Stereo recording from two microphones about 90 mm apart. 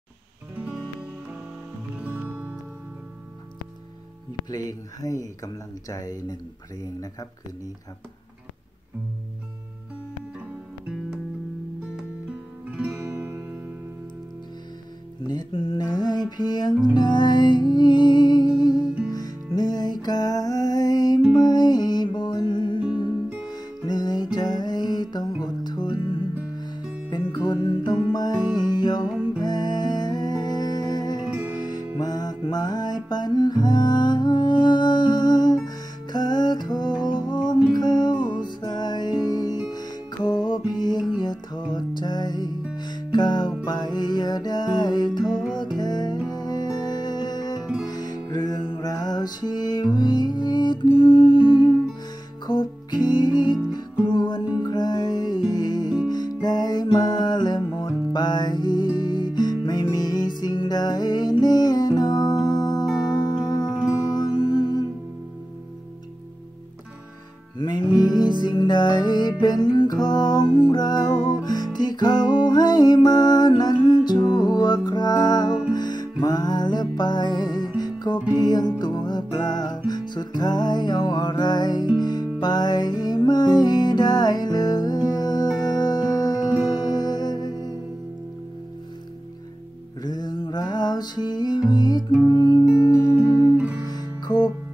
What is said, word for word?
มีเพลงให้กำลังใจหนึ่งเพลงนะครับคืนนี้ครับเหน็ดเหนื่อยเพียงไหนเหนื่อยกายไม่บ่นเหนื่อยใจต้องอดทนเป็นคนต้องไม่ยอมแพ้มากมายปัญหาถ้าโถมเข้าใส่ขอเพียงอย่าทอดใจก้าวไปอย่าได้ท้อแท้เรื่องราวชีวิตคบคิดครวญใครได้มาและหมดไปไม่มีสิ่งใดแน่นอนไม่มีสิ่งใดเป็นของเราที่เขาให้มานั้นชั่วคราวมาแล้วไปก็เพียงตัวเปล่าสุดท้ายเอาอะไรไปไม่ได้เลยเรื่องราวชีวิตคบ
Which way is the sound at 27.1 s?
55° left (ahead or behind).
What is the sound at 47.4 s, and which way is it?
Music, 50° left (ahead or behind).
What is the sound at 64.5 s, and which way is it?
Music, 70° left (ahead or behind).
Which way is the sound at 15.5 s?
80° left.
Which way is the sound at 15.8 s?
55° left (ahead or behind).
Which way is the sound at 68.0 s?
50° left (ahead or behind).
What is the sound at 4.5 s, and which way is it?
Speech, 40° left (ahead or behind).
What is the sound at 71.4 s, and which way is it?
Music, 50° left (ahead or behind).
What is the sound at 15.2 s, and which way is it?
Music, 80° left.